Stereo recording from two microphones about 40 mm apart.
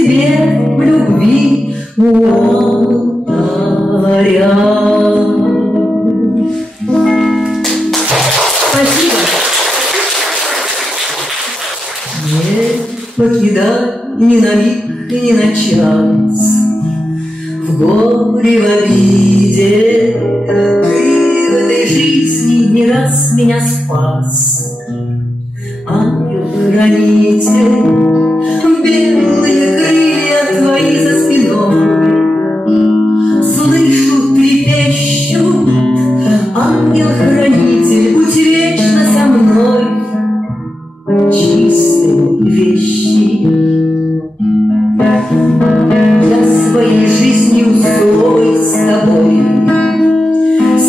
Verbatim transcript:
Свет в любви у алтаря. Спасибо. Не покидай ни на миг, ни на час, в горе, в обиде ты в этой жизни не раз меня спас. Ангел-хранитель, белые крылья твои за спиной, слышу, трепещут. Ангел-хранитель, будь вечно со мной. Чистые вещи я своей жизнью усвоил с тобой.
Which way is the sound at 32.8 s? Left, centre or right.
Centre.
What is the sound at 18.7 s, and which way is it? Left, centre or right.
Music, centre.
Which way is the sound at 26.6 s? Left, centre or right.
Centre.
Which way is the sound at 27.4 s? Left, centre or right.
Centre.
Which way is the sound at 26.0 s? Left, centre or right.
Centre.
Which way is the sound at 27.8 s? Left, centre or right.
Centre.